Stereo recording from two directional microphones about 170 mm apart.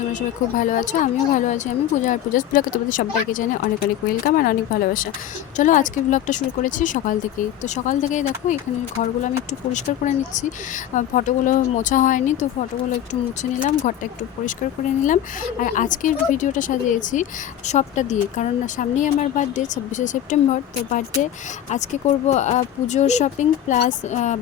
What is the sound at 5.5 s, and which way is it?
A woman's voice, 50° left (ahead or behind).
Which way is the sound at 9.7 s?
45° left (ahead or behind).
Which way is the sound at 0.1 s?
50° left (ahead or behind).